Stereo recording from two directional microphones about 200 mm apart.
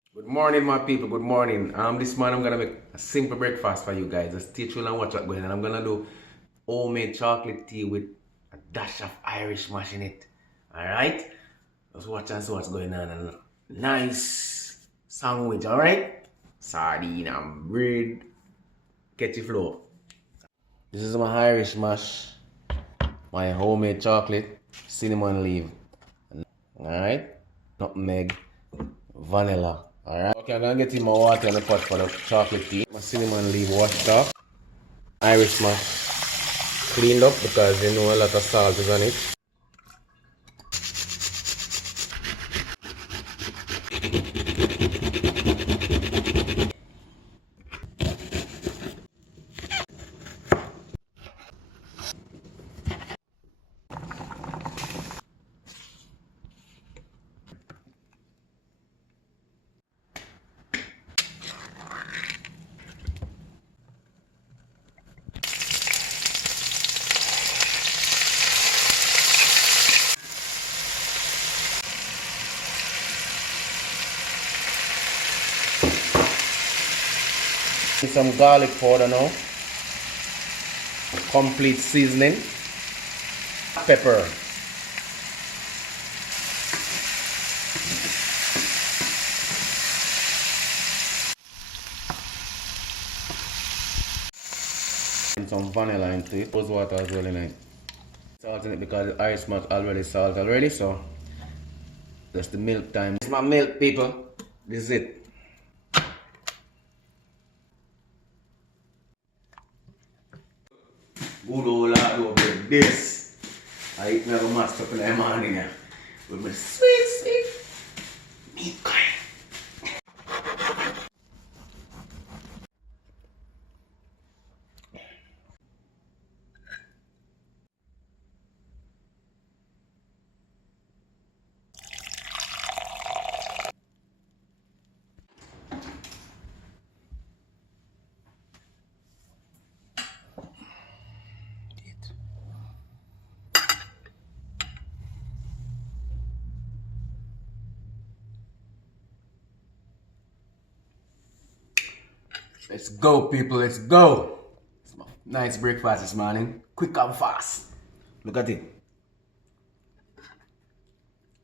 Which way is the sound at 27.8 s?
30° right (ahead or behind).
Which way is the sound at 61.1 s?
10° right (ahead or behind).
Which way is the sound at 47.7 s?
5° right (ahead or behind).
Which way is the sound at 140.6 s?
55° right (ahead or behind).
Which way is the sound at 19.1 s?
10° right (ahead or behind).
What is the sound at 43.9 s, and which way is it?
Rub, 5° right (ahead or behind).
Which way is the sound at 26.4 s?
30° right (ahead or behind).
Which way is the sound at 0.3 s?
10° right (ahead or behind).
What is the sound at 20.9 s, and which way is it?
Speech, 25° right (ahead or behind).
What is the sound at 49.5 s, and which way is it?
Chopping, 10° right (ahead or behind).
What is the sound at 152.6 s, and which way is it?
Speech, 20° right (ahead or behind).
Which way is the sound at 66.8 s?
5° left (ahead or behind).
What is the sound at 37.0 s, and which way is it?
Speech, 15° right (ahead or behind).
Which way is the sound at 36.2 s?
10° right (ahead or behind).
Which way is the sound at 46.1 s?
5° right (ahead or behind).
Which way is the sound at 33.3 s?
45° right (ahead or behind).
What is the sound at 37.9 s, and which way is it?
Speech, 35° right (ahead or behind).